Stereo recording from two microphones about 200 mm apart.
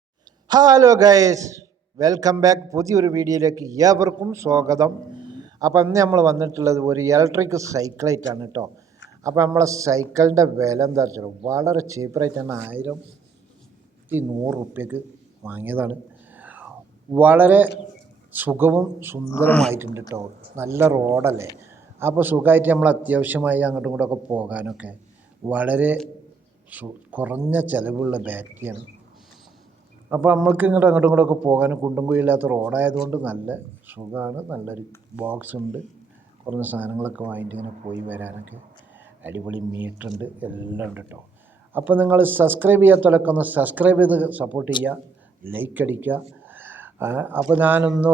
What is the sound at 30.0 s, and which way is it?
Speech, 10° right (ahead or behind).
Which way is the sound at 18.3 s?
10° right (ahead or behind).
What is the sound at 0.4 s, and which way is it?
A man's voice, 20° right (ahead or behind).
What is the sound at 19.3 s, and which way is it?
Speech, 10° left (ahead or behind).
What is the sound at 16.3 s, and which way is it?
Whispering, 10° right (ahead or behind).